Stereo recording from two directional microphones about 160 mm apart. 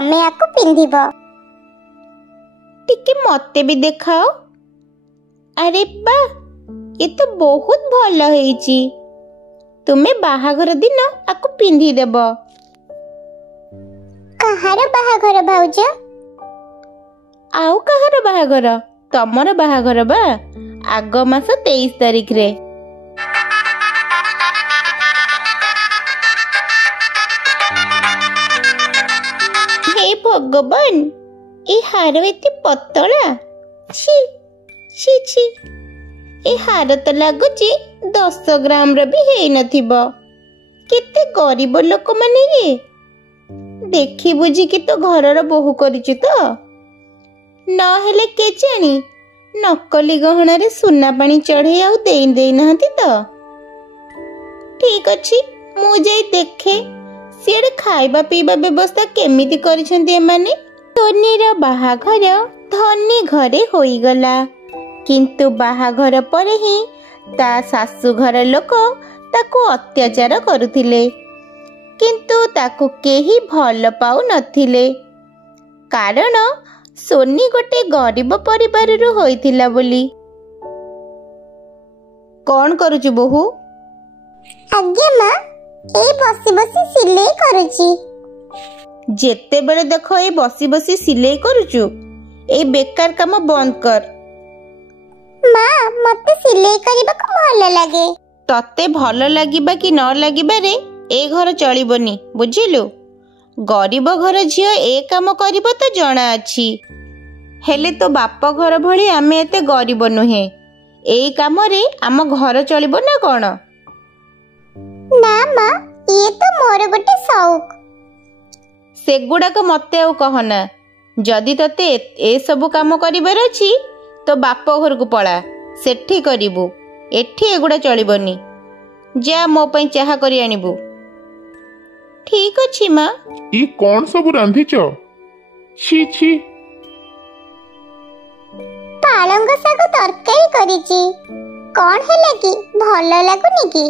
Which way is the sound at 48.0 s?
40° left (ahead or behind).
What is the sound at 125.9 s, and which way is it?
A woman's voice, 30° left (ahead or behind).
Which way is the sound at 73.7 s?
10° left (ahead or behind).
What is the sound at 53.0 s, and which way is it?
A child's voice, 45° left (ahead or behind).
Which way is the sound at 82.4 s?
25° left (ahead or behind).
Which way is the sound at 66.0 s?
35° left (ahead or behind).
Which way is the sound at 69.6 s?
35° left (ahead or behind).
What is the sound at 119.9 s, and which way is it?
A woman's voice, 40° left (ahead or behind).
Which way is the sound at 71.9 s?
30° left (ahead or behind).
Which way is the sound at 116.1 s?
30° left (ahead or behind).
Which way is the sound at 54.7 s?
40° left (ahead or behind).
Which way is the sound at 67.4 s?
10° left (ahead or behind).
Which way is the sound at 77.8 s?
5° left (ahead or behind).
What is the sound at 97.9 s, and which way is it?
A child's voice, 10° right (ahead or behind).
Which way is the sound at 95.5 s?
10° left (ahead or behind).